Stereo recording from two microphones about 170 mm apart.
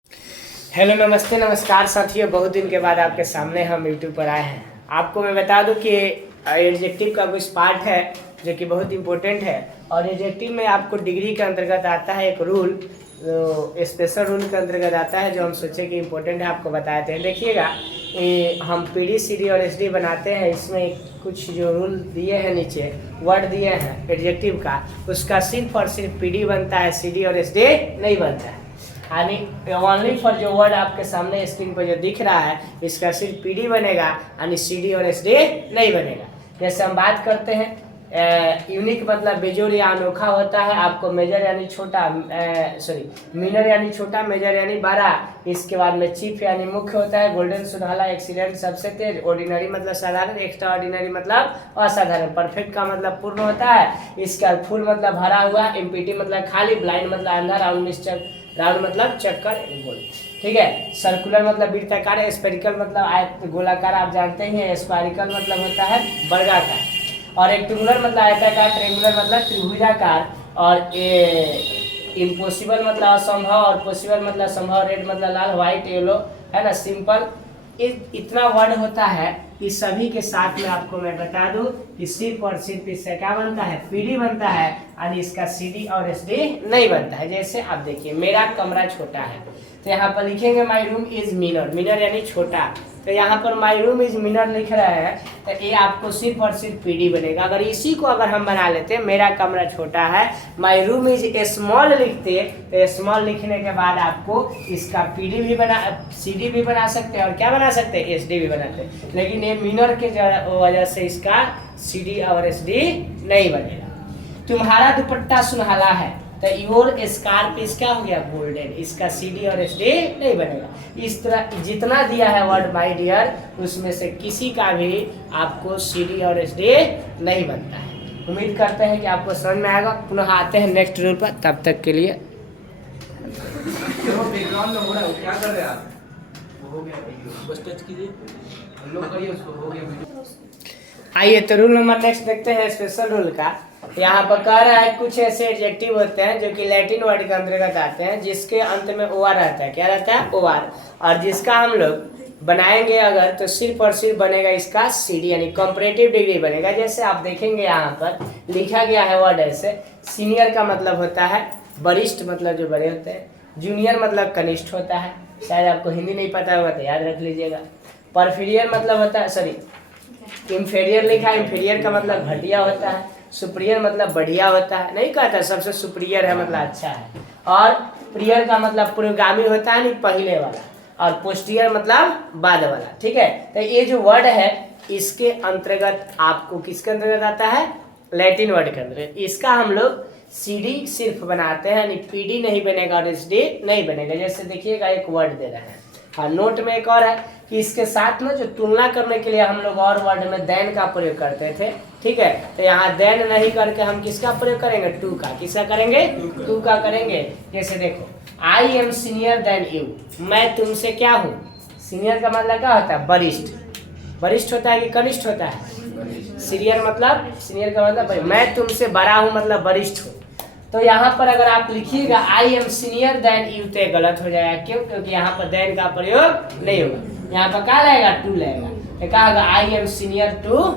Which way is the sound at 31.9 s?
25° left (ahead or behind).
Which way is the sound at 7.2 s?
25° left (ahead or behind).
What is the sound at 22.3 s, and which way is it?
Speech, 20° left (ahead or behind).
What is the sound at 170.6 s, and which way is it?
A woman's voice, 10° left (ahead or behind).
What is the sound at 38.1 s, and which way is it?
A woman's voice, 15° left (ahead or behind).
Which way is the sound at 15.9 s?
10° left (ahead or behind).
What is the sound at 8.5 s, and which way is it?
Speech, 10° left (ahead or behind).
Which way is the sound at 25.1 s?
5° left (ahead or behind).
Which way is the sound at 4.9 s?
10° left (ahead or behind).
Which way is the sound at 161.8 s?
25° left (ahead or behind).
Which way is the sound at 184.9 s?
20° left (ahead or behind).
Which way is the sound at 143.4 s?
20° left (ahead or behind).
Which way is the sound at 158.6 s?
25° left (ahead or behind).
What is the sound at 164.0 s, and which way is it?
A woman's voice, 15° left (ahead or behind).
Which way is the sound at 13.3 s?
15° left (ahead or behind).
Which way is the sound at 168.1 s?
15° left (ahead or behind).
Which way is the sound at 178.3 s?
5° right (ahead or behind).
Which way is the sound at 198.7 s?
25° left (ahead or behind).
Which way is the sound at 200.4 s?
20° left (ahead or behind).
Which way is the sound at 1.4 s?
20° left (ahead or behind).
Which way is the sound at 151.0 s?
15° left (ahead or behind).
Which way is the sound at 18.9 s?
20° left (ahead or behind).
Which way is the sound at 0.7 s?
45° left (ahead or behind).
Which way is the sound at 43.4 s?
15° left (ahead or behind).